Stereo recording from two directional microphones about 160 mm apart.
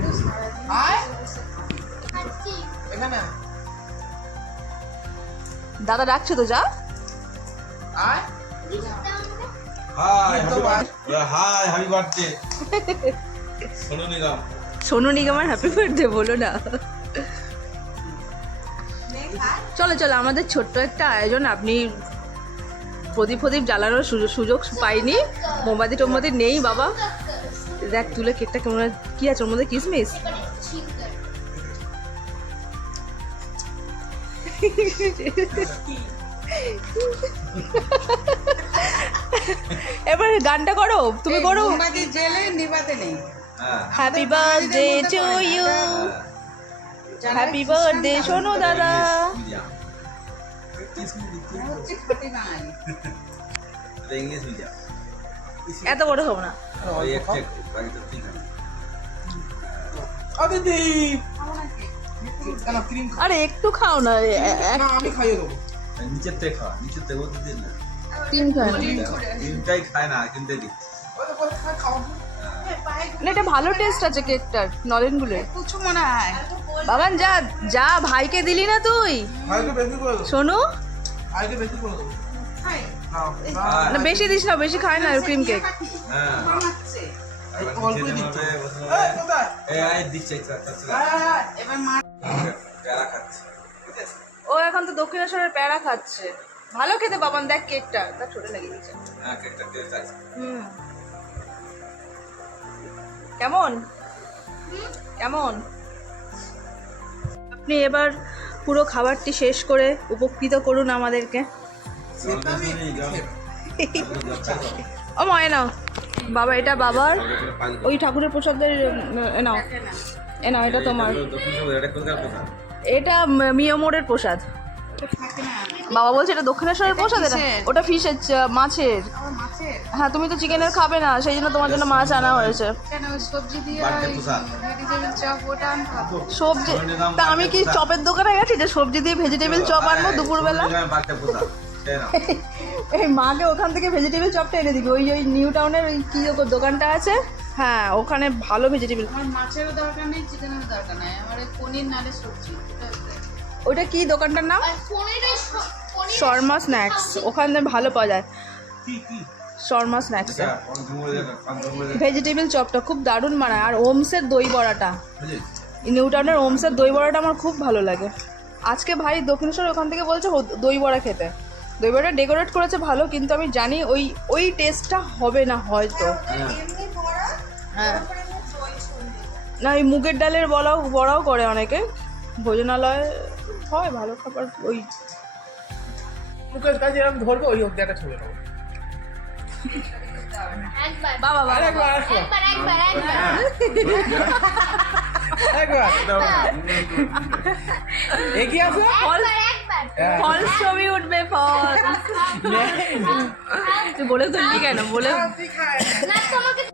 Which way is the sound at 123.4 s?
10° left (ahead or behind).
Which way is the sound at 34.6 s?
5° right (ahead or behind).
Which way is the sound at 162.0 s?
20° right (ahead or behind).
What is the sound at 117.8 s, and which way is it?
Speech, 45° left (ahead or behind).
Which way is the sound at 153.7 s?
25° right (ahead or behind).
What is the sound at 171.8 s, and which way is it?
A woman's voice, 10° right (ahead or behind).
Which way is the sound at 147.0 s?
Centre (ahead or behind).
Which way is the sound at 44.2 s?
5° right (ahead or behind).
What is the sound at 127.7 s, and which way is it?
A woman's voice, centre (ahead or behind).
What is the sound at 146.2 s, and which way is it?
Speech, 30° right (ahead or behind).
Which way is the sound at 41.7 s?
80° left.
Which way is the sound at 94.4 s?
15° right (ahead or behind).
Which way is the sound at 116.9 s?
30° left (ahead or behind).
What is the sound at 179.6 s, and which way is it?
A man's voice, 10° right (ahead or behind).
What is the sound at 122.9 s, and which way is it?
Speech, 35° left (ahead or behind).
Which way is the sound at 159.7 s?
20° right (ahead or behind).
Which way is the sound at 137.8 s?
10° left (ahead or behind).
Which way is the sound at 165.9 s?
10° right (ahead or behind).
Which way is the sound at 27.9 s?
5° right (ahead or behind).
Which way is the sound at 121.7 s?
90° left.